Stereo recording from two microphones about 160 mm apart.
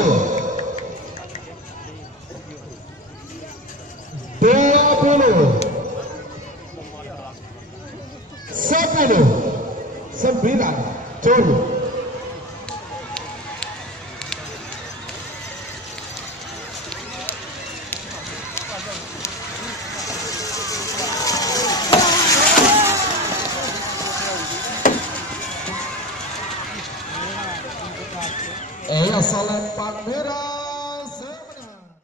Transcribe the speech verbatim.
dua puluh, sepuluh, sembilan, tujuh. Eh, salam pangeran.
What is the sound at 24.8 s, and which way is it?
Chop, 55° left (ahead or behind).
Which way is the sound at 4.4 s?
50° right (ahead or behind).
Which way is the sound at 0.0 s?
50° right (ahead or behind).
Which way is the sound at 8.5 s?
60° right (ahead or behind).